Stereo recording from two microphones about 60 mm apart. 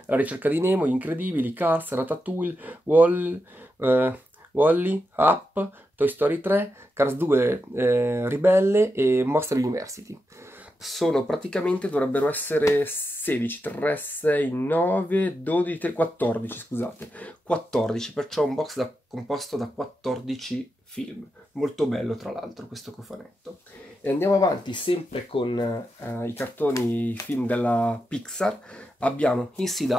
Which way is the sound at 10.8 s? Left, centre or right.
Centre.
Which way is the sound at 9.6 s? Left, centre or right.
Right.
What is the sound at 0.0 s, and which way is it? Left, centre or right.
Speech, right.